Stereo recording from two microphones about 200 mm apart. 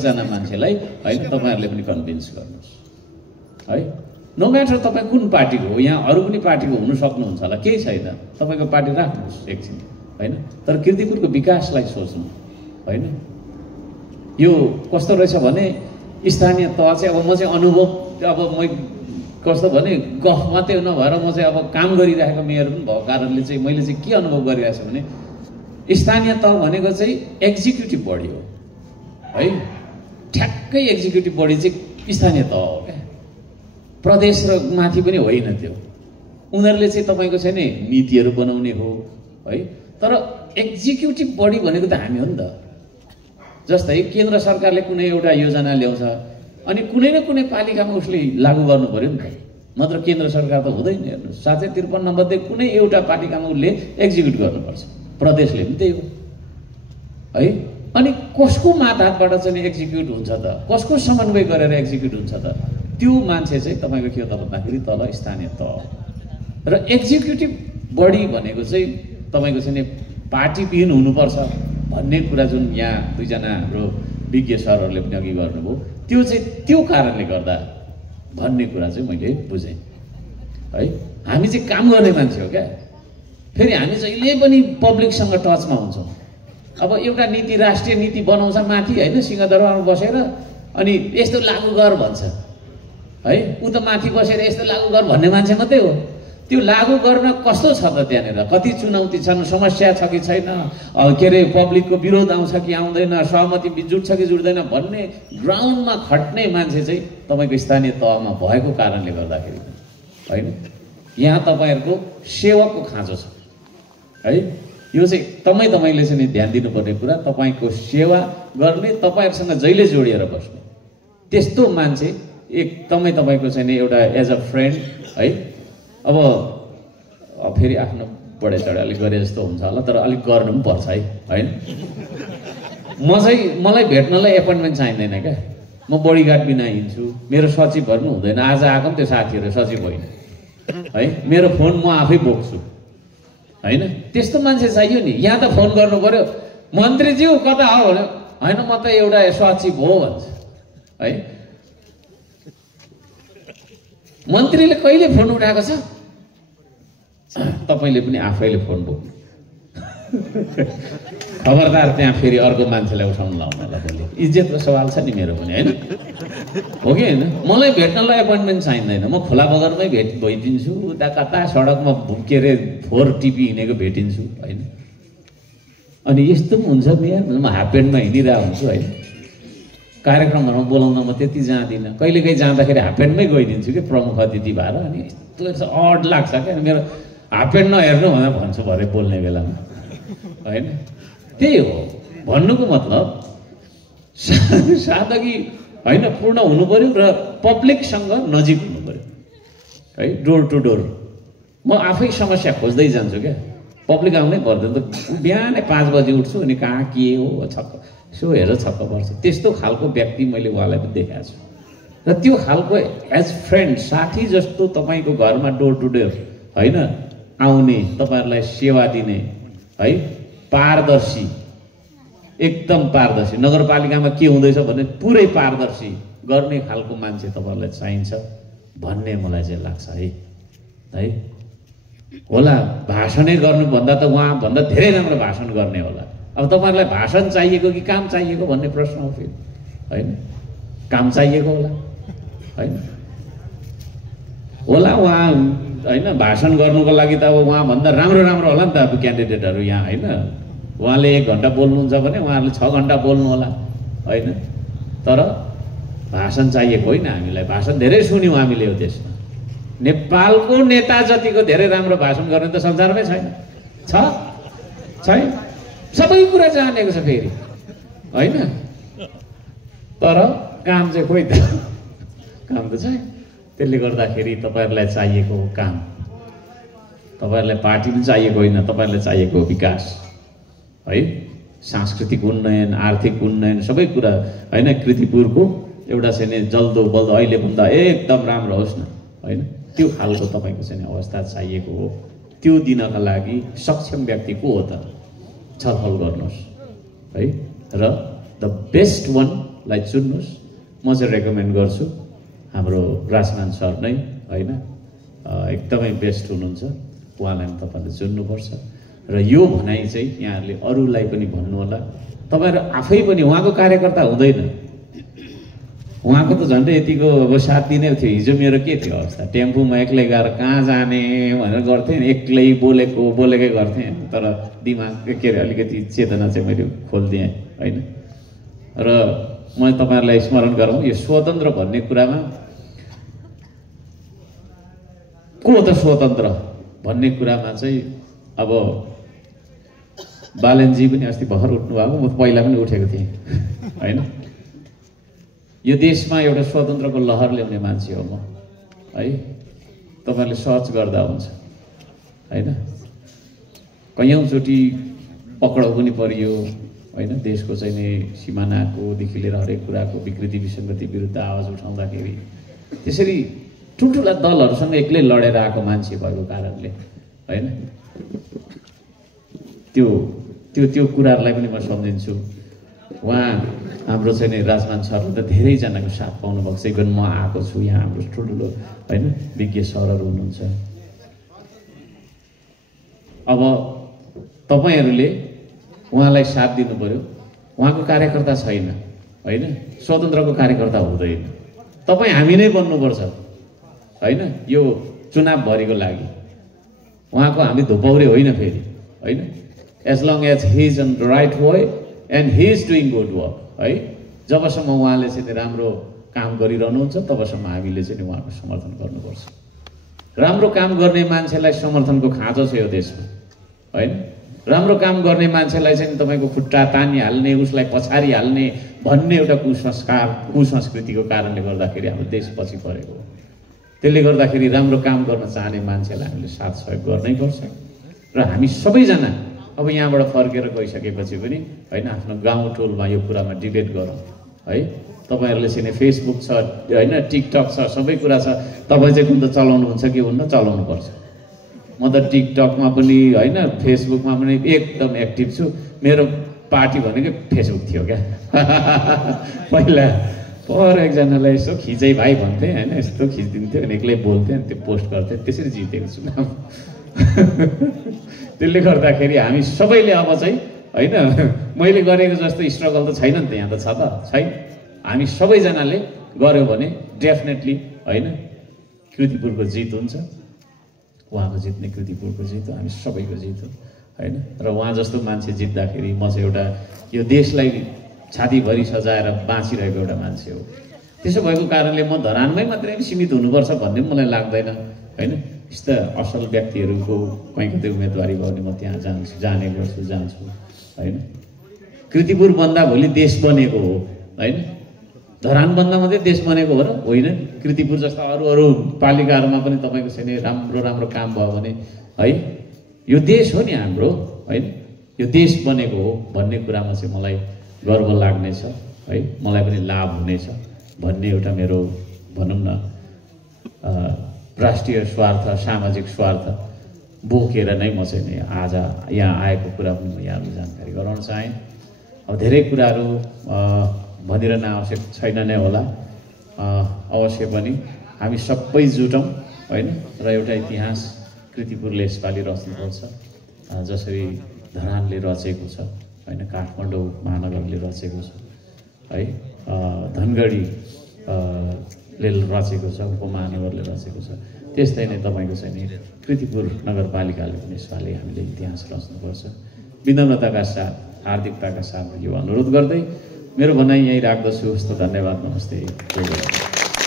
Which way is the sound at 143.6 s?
50° right (ahead or behind).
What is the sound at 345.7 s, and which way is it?
A man's voice, 50° right (ahead or behind).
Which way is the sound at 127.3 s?
50° right (ahead or behind).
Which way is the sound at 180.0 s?
50° right (ahead or behind).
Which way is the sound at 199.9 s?
50° right (ahead or behind).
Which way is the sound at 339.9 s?
30° right (ahead or behind).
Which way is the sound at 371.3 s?
55° right (ahead or behind).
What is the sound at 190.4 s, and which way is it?
A man's voice, 50° right (ahead or behind).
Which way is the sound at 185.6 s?
50° right (ahead or behind).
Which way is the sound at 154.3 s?
50° right (ahead or behind).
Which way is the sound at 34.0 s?
50° right (ahead or behind).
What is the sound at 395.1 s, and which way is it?
A man's voice, 50° right (ahead or behind).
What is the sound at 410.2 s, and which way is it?
A man's voice, 50° right (ahead or behind).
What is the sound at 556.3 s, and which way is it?
Music, 45° right (ahead or behind).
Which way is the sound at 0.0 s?
55° right (ahead or behind).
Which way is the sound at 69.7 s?
50° right (ahead or behind).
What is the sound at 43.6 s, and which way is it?
A woman's voice, 50° right (ahead or behind).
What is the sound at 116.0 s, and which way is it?
A man's voice, 50° right (ahead or behind).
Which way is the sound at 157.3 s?
50° right (ahead or behind).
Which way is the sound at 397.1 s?
50° right (ahead or behind).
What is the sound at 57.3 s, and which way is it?
A man's voice, 50° right (ahead or behind).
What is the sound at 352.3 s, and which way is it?
Speech, 55° right (ahead or behind).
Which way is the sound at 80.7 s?
50° right (ahead or behind).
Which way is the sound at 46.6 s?
50° right (ahead or behind).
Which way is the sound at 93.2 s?
50° right (ahead or behind).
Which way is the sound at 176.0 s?
50° right (ahead or behind).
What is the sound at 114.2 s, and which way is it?
A man's voice, 50° right (ahead or behind).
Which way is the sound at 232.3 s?
50° right (ahead or behind).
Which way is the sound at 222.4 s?
55° right (ahead or behind).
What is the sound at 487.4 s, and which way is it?
A man's voice, 55° right (ahead or behind).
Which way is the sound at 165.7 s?
10° right (ahead or behind).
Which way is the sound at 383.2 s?
50° right (ahead or behind).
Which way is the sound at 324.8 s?
55° right (ahead or behind).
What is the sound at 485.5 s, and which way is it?
A man's voice, 50° right (ahead or behind).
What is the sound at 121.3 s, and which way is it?
A man's voice, 50° right (ahead or behind).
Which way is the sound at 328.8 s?
50° right (ahead or behind).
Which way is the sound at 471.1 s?
50° right (ahead or behind).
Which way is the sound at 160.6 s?
50° right (ahead or behind).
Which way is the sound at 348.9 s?
50° right (ahead or behind).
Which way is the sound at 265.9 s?
50° right (ahead or behind).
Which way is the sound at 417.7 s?
50° right (ahead or behind).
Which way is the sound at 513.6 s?
50° right (ahead or behind).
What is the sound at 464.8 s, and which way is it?
A man's voice, 50° right (ahead or behind).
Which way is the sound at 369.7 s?
50° right (ahead or behind).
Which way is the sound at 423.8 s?
55° right (ahead or behind).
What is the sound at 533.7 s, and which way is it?
A man's voice, 50° right (ahead or behind).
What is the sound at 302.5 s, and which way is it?
A man's voice, 50° right (ahead or behind).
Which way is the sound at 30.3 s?
50° right (ahead or behind).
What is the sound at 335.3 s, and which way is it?
A man's voice, 50° right (ahead or behind).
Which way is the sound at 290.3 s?
55° right (ahead or behind).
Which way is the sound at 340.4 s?
50° right (ahead or behind).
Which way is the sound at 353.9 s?
50° right (ahead or behind).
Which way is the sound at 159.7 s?
50° right (ahead or behind).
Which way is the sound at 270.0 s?
55° right (ahead or behind).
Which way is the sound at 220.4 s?
55° right (ahead or behind).